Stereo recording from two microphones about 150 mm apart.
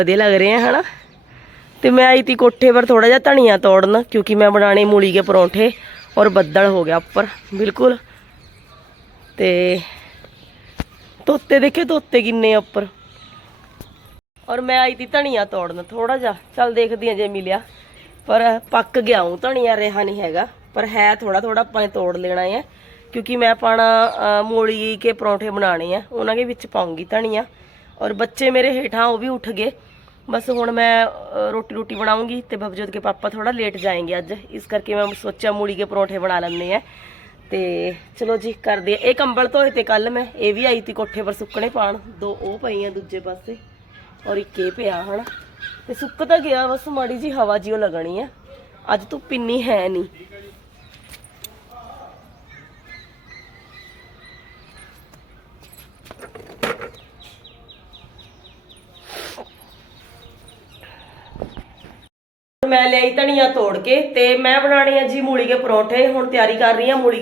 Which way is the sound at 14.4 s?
10° right (ahead or behind).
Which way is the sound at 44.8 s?
20° right (ahead or behind).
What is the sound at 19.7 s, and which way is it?
A woman's voice, 20° right (ahead or behind).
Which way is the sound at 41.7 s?
40° right (ahead or behind).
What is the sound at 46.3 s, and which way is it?
A woman's voice, 15° right (ahead or behind).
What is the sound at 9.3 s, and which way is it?
Speech, centre (ahead or behind).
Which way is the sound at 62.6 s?
10° right (ahead or behind).